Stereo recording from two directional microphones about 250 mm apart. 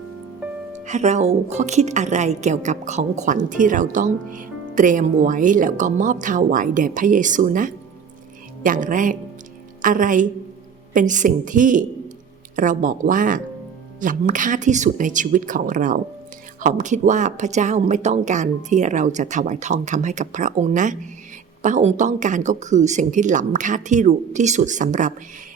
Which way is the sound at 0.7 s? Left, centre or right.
Right.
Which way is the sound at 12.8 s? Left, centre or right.
Right.